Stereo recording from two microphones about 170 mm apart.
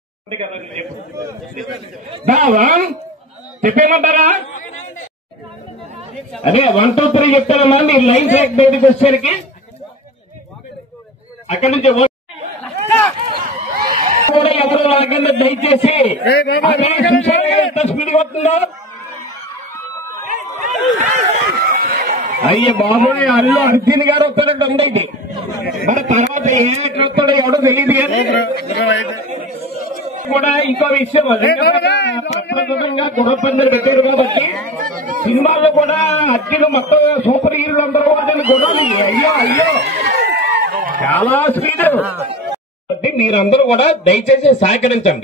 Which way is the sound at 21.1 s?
50° right (ahead or behind).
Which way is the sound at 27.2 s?
25° right (ahead or behind).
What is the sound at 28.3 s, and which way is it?
Speech, 90° left.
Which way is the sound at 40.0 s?
70° right (ahead or behind).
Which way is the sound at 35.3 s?
45° left (ahead or behind).